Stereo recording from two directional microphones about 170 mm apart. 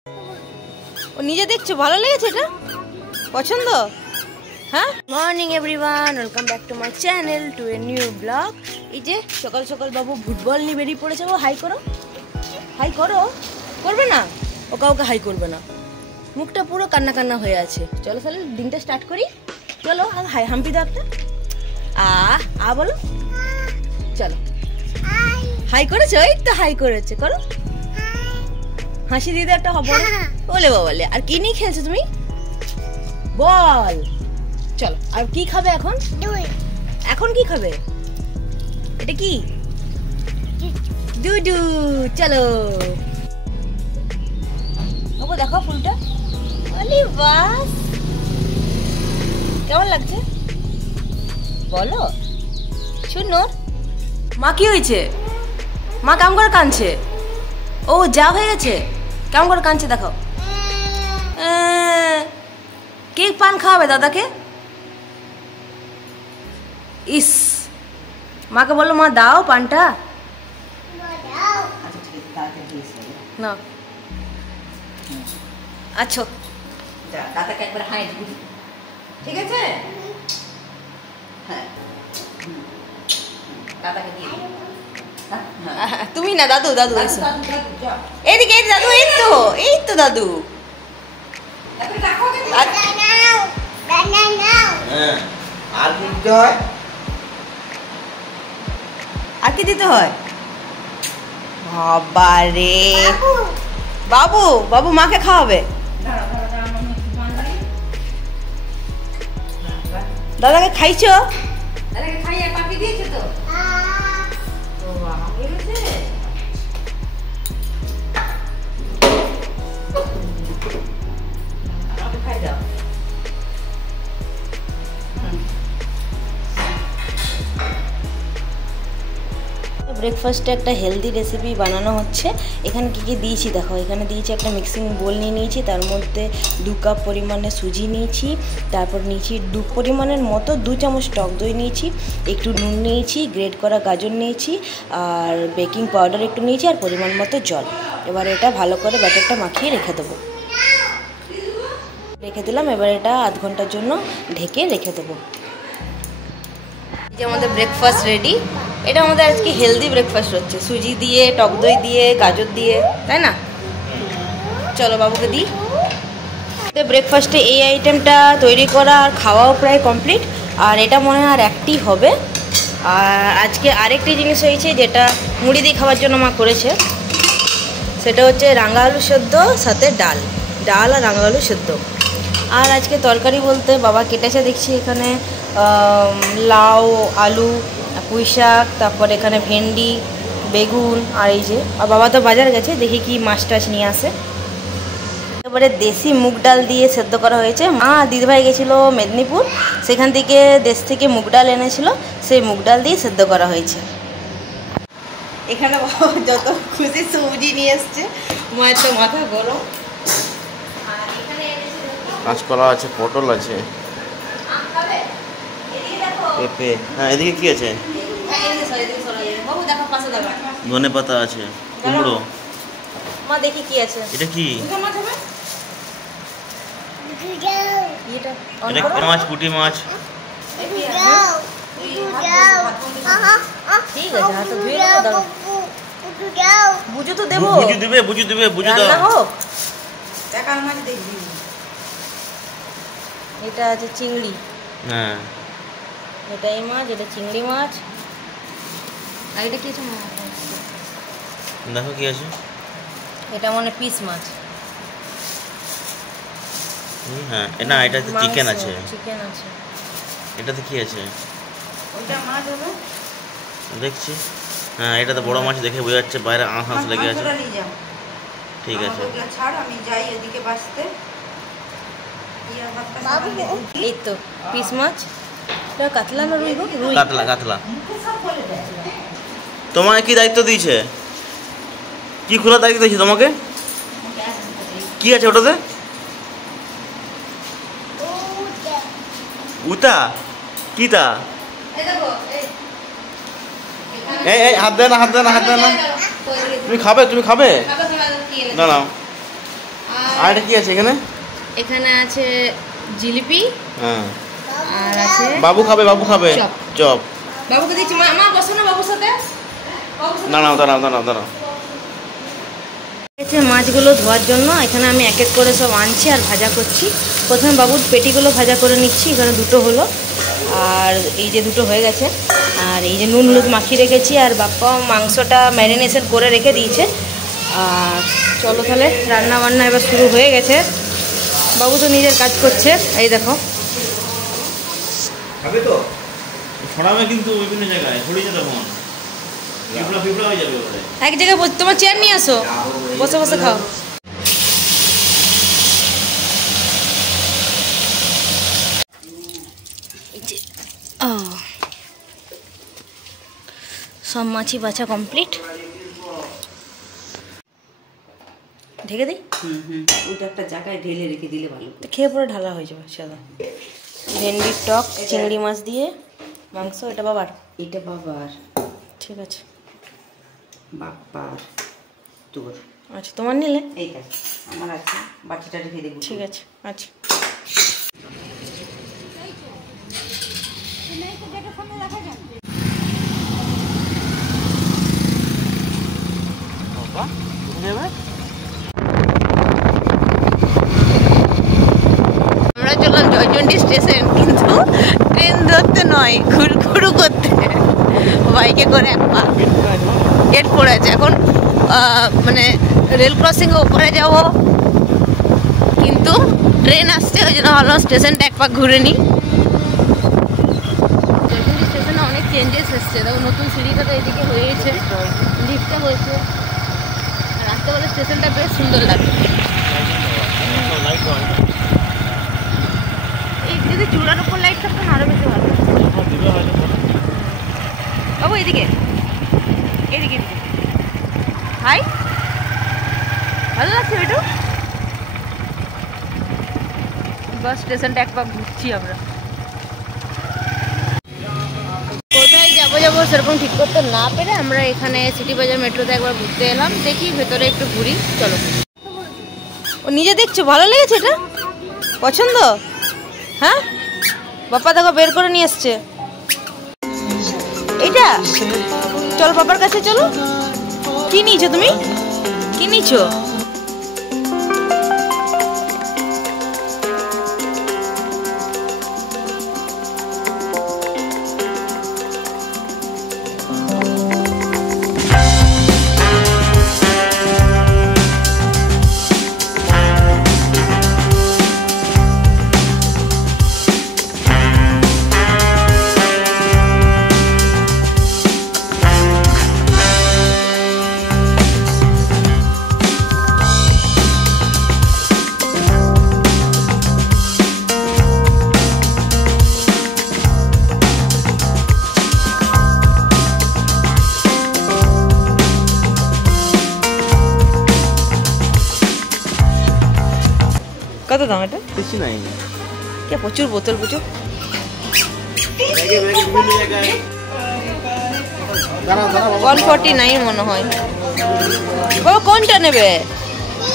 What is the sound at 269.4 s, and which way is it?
Speech, 20° right (ahead or behind).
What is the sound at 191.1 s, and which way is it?
A woman's voice, 5° right (ahead or behind).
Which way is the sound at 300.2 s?
15° right (ahead or behind).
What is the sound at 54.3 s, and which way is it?
A woman's voice, 5° left (ahead or behind).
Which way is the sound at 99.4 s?
10° left (ahead or behind).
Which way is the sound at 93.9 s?
15° right (ahead or behind).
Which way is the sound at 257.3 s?
Centre (ahead or behind).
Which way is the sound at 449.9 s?
5° left (ahead or behind).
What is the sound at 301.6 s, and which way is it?
Speech, 60° right (ahead or behind).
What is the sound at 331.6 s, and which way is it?
Speech, centre (ahead or behind).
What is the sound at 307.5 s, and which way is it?
A woman's voice, 70° right (ahead or behind).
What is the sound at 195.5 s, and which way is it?
A woman's voice, 10° left (ahead or behind).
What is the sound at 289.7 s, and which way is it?
Speech, 15° right (ahead or behind).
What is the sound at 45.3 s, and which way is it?
Speech, 35° left (ahead or behind).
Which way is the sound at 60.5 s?
Centre (ahead or behind).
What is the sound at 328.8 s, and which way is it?
Speech, centre (ahead or behind).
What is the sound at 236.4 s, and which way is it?
A child's voice, 35° right (ahead or behind).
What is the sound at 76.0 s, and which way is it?
A woman's voice, centre (ahead or behind).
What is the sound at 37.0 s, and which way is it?
Speech, 45° right (ahead or behind).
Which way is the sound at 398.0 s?
10° right (ahead or behind).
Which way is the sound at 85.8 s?
Centre (ahead or behind).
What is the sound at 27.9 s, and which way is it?
Music, 5° left (ahead or behind).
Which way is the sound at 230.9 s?
40° right (ahead or behind).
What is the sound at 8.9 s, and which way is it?
Speech, 20° right (ahead or behind).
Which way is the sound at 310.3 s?
5° right (ahead or behind).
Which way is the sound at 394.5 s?
10° right (ahead or behind).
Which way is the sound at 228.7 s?
5° right (ahead or behind).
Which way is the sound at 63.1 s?
Centre (ahead or behind).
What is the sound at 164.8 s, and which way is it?
Speech, centre (ahead or behind).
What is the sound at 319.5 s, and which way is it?
Speech, centre (ahead or behind).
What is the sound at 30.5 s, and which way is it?
A woman's voice, 40° right (ahead or behind).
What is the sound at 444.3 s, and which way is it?
Speech, 5° left (ahead or behind).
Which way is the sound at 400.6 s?
Centre (ahead or behind).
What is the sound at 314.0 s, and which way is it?
Speech, 5° right (ahead or behind).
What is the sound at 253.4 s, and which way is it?
Speech, 25° right (ahead or behind).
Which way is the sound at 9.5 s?
40° right (ahead or behind).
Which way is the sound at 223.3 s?
30° right (ahead or behind).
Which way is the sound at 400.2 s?
15° right (ahead or behind).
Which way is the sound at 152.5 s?
Centre (ahead or behind).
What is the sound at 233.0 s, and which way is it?
A child's voice, 25° right (ahead or behind).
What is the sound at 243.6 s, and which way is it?
Speech, 20° right (ahead or behind).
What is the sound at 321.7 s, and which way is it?
Speech, 15° left (ahead or behind).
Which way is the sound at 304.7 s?
60° right (ahead or behind).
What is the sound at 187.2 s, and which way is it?
A woman's voice, 5° left (ahead or behind).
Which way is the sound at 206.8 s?
50° right (ahead or behind).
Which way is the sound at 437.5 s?
5° right (ahead or behind).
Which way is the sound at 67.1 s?
5° right (ahead or behind).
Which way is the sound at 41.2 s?
50° right (ahead or behind).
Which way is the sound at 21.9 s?
40° right (ahead or behind).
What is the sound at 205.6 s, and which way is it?
A woman's voice, 30° right (ahead or behind).